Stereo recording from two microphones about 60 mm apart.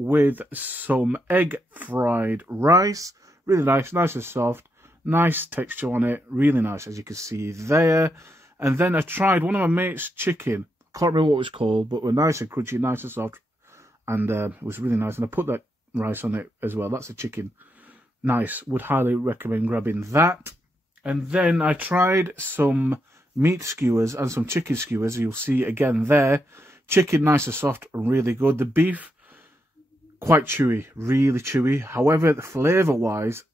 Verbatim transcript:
with some egg fried rice. Really nice, nice and soft, nice texture on it, really nice, as you can see there. And then I tried one of my mates' chicken. Can't remember what it was called, but were nice and crunchy, nice and soft, and uh, it was really nice. And I put that rice on it as well. That's a chicken. Nice. Would highly recommend grabbing that. And then I tried some meat skewers and some chicken skewers. You'll see again there. Chicken nice and soft, really good. The beef, quite chewy, really chewy. However, the flavour-wise,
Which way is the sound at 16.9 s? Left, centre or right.
Right.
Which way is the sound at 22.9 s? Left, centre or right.
Right.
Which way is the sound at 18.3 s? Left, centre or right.
Right.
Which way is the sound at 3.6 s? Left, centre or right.
Right.